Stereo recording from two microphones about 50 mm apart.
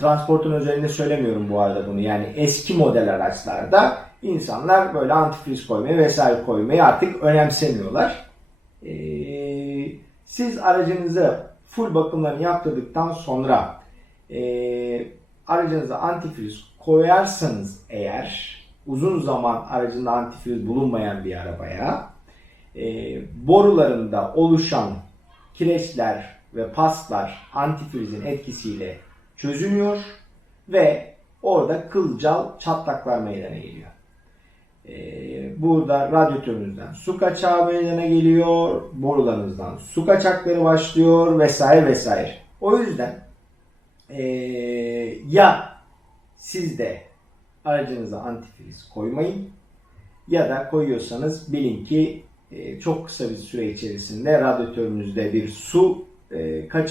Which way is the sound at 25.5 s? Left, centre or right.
Right.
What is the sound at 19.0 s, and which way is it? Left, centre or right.
Speech, right.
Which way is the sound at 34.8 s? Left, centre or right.
Right.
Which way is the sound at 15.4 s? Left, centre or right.
Right.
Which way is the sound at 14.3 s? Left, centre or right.
Right.